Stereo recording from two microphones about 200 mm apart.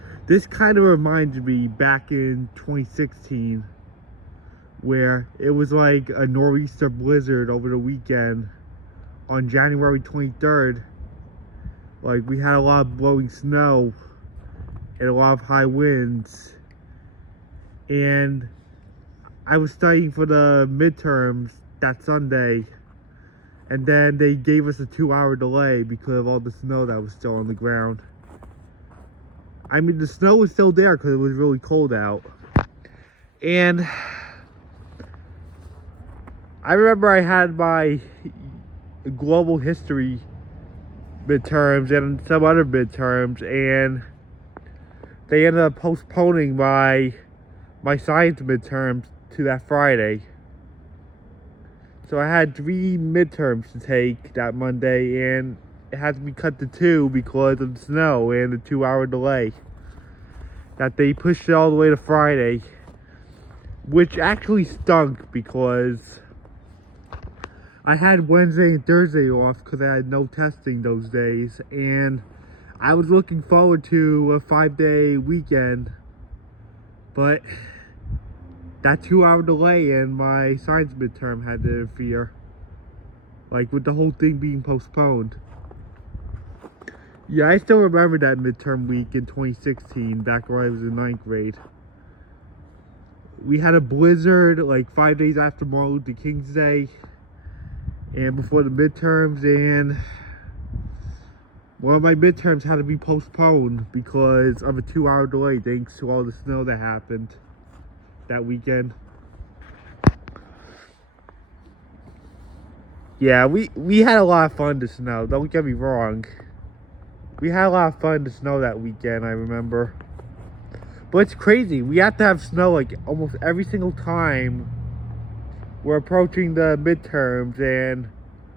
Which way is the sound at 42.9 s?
10° left (ahead or behind).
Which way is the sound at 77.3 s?
90° right.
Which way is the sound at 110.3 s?
10° left (ahead or behind).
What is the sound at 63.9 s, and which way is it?
Speech, 10° left (ahead or behind).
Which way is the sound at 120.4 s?
Centre (ahead or behind).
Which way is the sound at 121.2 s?
5° right (ahead or behind).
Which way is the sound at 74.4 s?
90° right.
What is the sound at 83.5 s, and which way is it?
A man's voice, 90° right.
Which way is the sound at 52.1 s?
10° left (ahead or behind).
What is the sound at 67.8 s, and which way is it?
A man's voice, 90° right.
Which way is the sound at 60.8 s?
10° left (ahead or behind).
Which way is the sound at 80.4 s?
90° right.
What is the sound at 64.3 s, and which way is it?
Speech, 10° left (ahead or behind).